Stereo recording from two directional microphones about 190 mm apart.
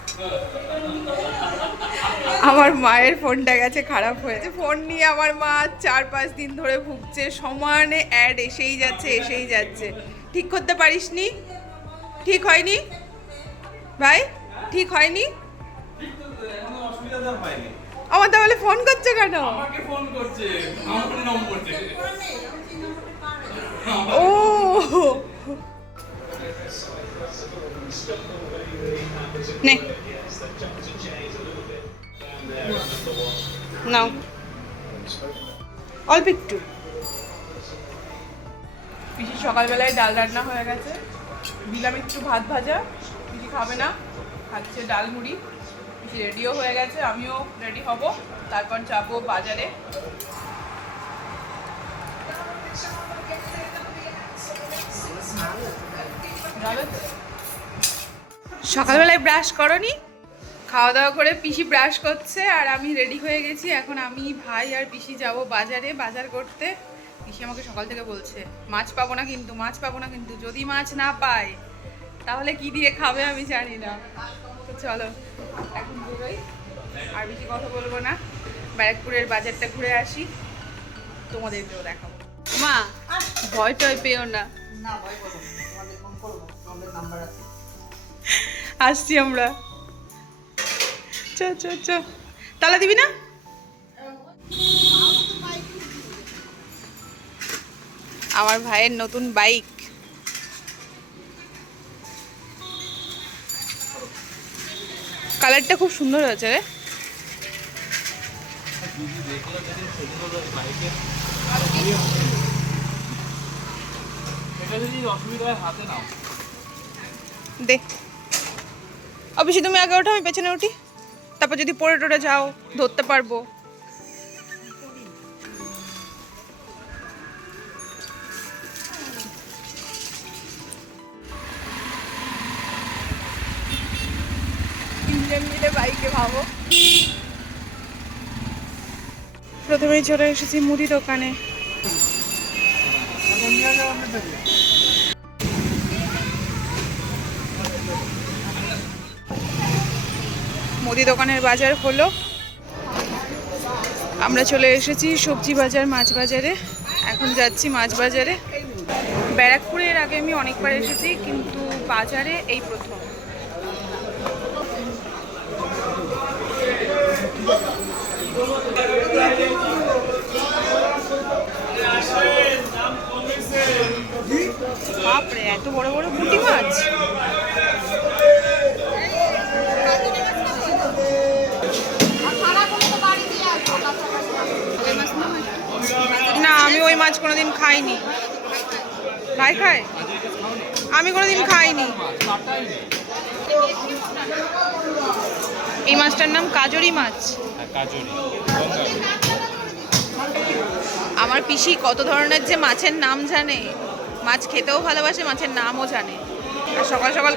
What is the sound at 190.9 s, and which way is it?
Speech, 15° left (ahead or behind).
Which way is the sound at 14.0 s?
Centre (ahead or behind).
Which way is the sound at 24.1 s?
Centre (ahead or behind).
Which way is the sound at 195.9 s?
Centre (ahead or behind).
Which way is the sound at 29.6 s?
5° left (ahead or behind).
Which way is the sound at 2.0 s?
Centre (ahead or behind).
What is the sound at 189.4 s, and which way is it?
Speech, 10° left (ahead or behind).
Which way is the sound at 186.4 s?
10° left (ahead or behind).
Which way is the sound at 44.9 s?
10° left (ahead or behind).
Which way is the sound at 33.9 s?
Centre (ahead or behind).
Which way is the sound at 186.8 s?
10° left (ahead or behind).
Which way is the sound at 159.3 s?
5° left (ahead or behind).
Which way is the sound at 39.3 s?
10° left (ahead or behind).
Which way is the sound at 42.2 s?
15° left (ahead or behind).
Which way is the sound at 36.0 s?
5° left (ahead or behind).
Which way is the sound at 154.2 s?
Centre (ahead or behind).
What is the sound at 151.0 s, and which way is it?
Speech, 5° left (ahead or behind).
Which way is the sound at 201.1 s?
5° right (ahead or behind).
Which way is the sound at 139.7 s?
10° left (ahead or behind).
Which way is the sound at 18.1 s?
Centre (ahead or behind).